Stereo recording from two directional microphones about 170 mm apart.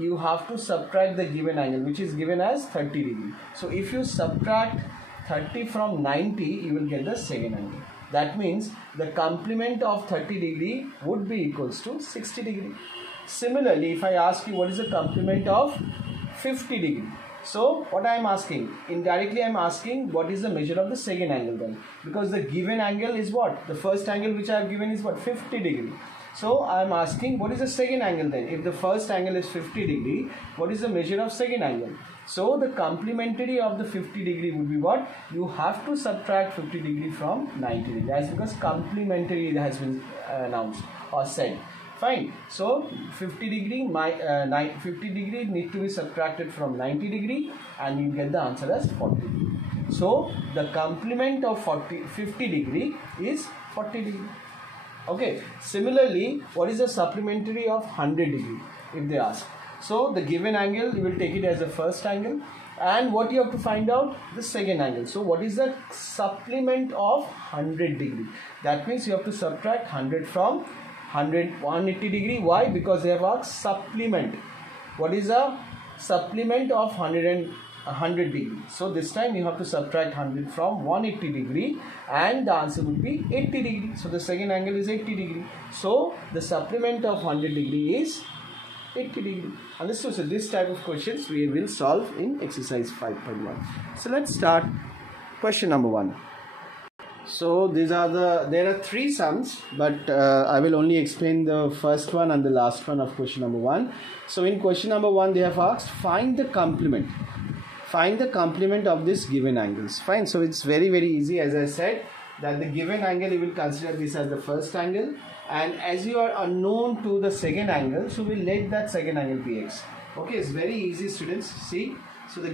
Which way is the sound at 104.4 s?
25° right (ahead or behind).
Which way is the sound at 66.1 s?
15° right (ahead or behind).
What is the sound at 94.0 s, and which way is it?
Speech, 10° right (ahead or behind).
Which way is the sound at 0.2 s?
10° right (ahead or behind).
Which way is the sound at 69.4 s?
15° right (ahead or behind).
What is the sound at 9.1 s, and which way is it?
Speech, 15° right (ahead or behind).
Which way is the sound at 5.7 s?
15° right (ahead or behind).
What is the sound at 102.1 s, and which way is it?
Speech, 30° right (ahead or behind).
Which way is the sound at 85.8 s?
15° right (ahead or behind).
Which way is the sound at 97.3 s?
15° right (ahead or behind).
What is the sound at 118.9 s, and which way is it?
Speech, 10° right (ahead or behind).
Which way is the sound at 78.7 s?
10° right (ahead or behind).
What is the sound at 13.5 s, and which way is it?
Speech, 10° right (ahead or behind).